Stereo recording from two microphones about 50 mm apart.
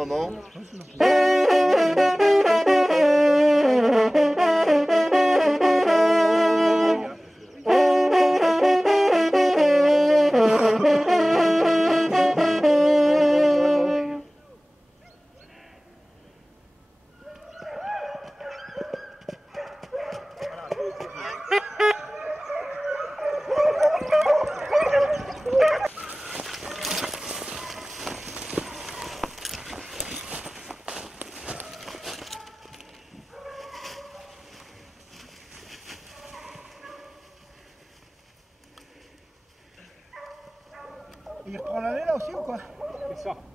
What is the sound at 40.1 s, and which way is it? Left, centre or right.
Bow-wow, centre.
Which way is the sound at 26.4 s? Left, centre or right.
Centre.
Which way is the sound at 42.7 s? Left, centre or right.
Centre.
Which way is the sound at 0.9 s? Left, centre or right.
Centre.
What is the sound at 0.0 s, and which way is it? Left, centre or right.
Speech, centre.